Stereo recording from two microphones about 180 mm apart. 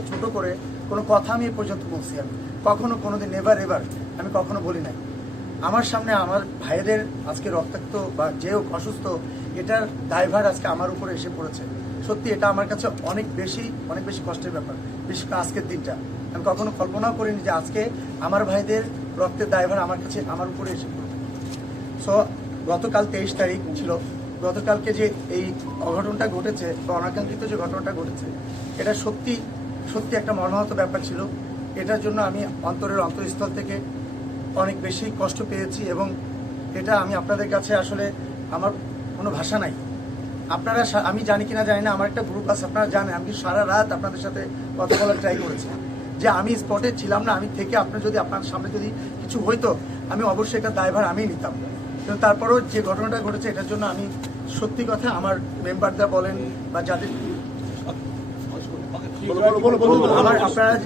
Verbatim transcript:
ছোট করে কোনো কথা আমি এ পর্যন্ত বলছি আমি কখনো কোনোদিন নেভার এভার আমি কখনো বলি নাই। আমার সামনে আমার ভাইদের আজকে রক্তাক্ত বা যে হোক অসুস্থ, এটার দায়ভার আজকে আমার উপরে এসে পড়েছে। সত্যি এটা আমার কাছে অনেক বেশি অনেক বেশি কষ্টের ব্যাপার, বিশেষ করে আজকের দিনটা আমি কখনো কল্পনাও করিনি যে আজকে আমার ভাইদের রক্তের দায়ভার আমার কাছে আমার উপরে এসে পড়বে। সো গতকাল তেইশ তারিখ ছিল, গতকালকে যে এই অঘটনটা ঘটেছে বা অনাকাঙ্ক্ষিত যে ঘটনাটা ঘটেছে, এটা সত্যি সত্যি একটা মর্মাহত ব্যাপার ছিল। এটার জন্য আমি অন্তরের অন্তঃস্থল থেকে অনেক বেশি কষ্ট পেয়েছি এবং এটা আমি আপনাদের কাছে আসলে আমার কোনো ভাষা নাই। আপনারা আমি জানি কিনা জানি না, আমার একটা গ্রুপ আছে আপনারা জানেন, আমি সারা রাত আপনাদের সাথে কথা বলার ট্রাই করেছি যে আমি স্পটে ছিলাম না, আমি থেকে আপনার যদি আপনার সামনে যদি কিছু হইতো আমি অবশ্যই এটা দায়ভার আমিই নিতাম। কিন্তু তারপরেও যে ঘটনাটা ঘটেছে এটার জন্য আমি সত্যি কথা আমার মেম্বাররা বলেন বা যাদের আমার আপনারা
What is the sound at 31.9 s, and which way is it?
Speech, 10° right (ahead or behind).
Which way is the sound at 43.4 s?
5° right (ahead or behind).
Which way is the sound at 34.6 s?
5° right (ahead or behind).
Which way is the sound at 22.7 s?
5° right (ahead or behind).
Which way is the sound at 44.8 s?
25° right (ahead or behind).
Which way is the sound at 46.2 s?
5° right (ahead or behind).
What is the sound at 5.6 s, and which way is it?
Speech, 5° right (ahead or behind).